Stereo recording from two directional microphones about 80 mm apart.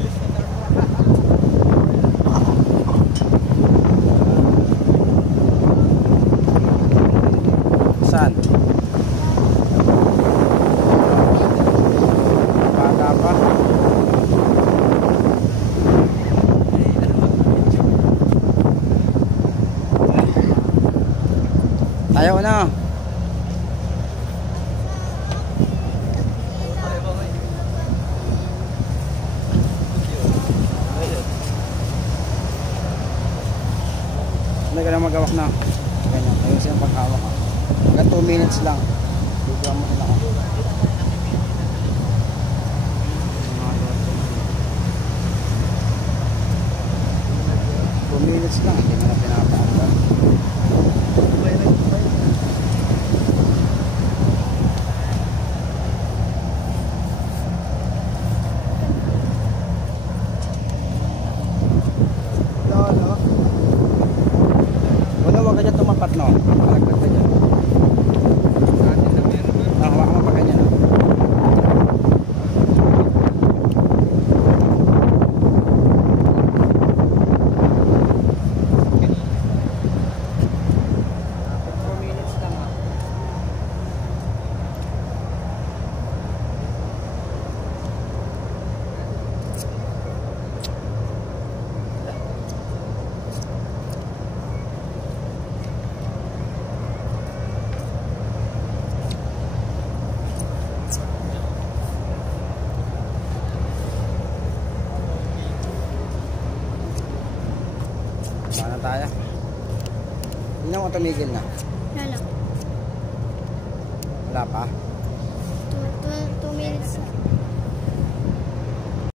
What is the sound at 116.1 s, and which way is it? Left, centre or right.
Music, centre.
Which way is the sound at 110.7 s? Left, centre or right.
Right.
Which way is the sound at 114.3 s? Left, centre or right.
Right.